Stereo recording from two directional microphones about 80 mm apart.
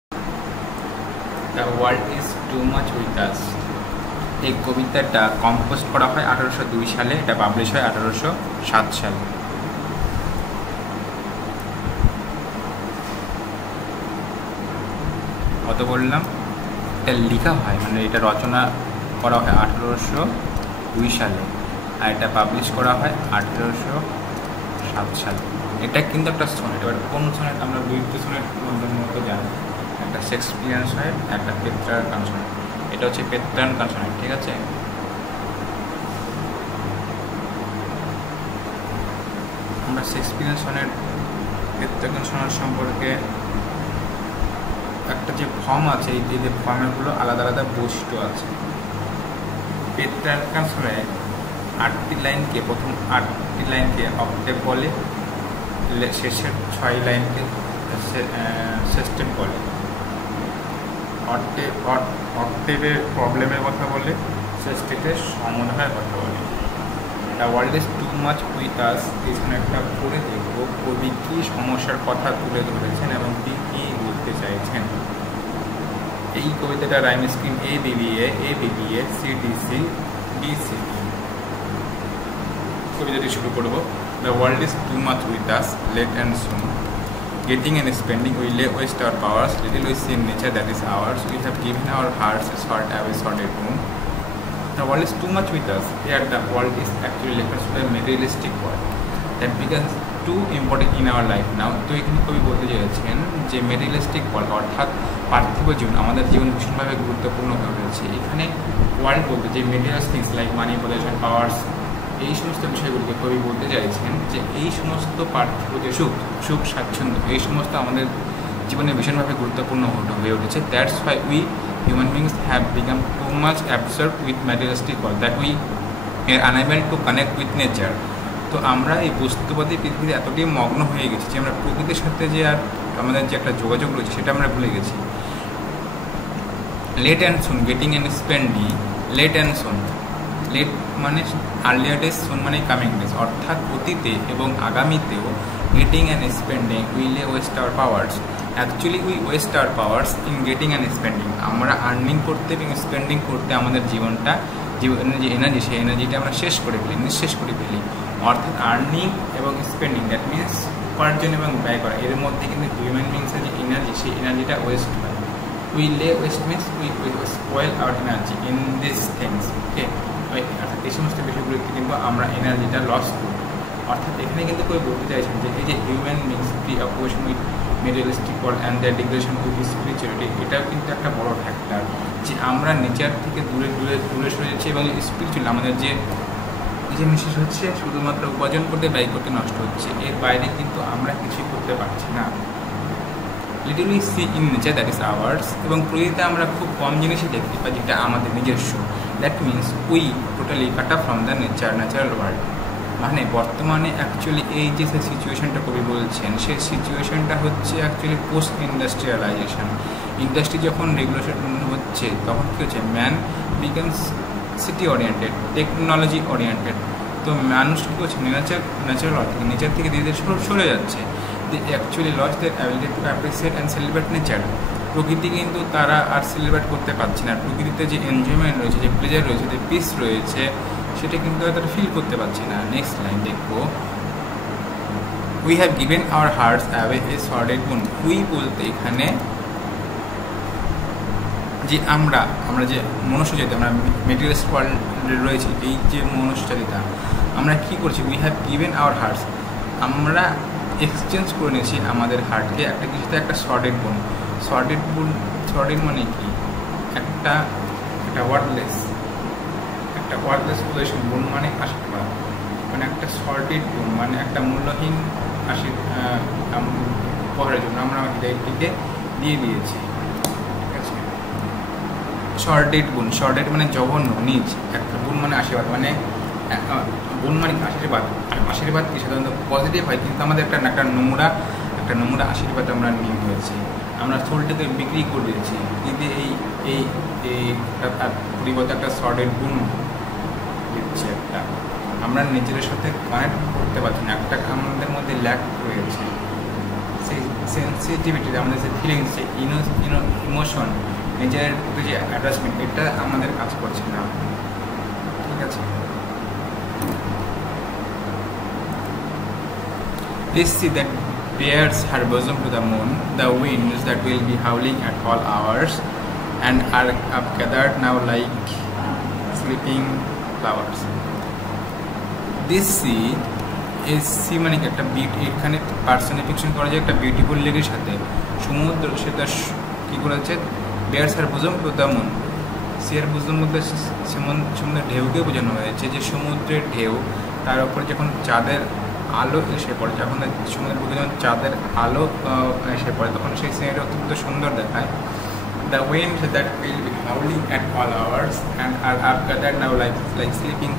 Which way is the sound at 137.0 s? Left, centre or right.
Centre.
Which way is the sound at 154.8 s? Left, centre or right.
Centre.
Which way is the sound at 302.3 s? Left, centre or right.
Centre.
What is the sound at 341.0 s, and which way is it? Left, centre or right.
Speech, centre.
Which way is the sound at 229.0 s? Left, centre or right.
Centre.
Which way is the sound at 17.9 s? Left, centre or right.
Centre.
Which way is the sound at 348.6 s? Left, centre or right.
Centre.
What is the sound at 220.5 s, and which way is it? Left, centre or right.
Speech, centre.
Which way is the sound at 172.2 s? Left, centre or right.
Centre.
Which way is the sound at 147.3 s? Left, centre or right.
Centre.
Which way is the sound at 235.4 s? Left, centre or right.
Centre.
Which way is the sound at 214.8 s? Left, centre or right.
Centre.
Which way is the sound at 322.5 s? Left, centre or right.
Centre.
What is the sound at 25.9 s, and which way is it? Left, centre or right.
A man's voice, centre.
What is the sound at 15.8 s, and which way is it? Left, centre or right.
Speech, centre.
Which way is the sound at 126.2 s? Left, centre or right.
Centre.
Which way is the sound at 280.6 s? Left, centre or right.
Centre.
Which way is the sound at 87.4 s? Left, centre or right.
Centre.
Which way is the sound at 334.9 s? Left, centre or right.
Centre.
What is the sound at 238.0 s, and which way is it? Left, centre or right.
Speech, centre.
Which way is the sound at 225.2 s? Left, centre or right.
Centre.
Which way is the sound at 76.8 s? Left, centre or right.
Centre.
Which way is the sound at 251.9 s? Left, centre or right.
Centre.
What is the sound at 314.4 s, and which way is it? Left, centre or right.
Speech, centre.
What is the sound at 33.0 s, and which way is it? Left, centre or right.
Speech, centre.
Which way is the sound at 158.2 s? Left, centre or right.
Centre.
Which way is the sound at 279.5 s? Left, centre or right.
Centre.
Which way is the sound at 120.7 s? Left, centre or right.
Centre.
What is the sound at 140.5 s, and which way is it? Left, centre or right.
Speech, centre.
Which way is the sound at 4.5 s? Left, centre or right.
Centre.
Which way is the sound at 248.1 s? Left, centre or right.
Centre.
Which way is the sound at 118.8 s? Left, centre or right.
Centre.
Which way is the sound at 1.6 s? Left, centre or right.
Centre.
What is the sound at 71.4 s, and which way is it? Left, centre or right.
Speech, centre.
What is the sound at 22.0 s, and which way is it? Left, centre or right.
Speech, right.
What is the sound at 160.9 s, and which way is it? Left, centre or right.
Speech, centre.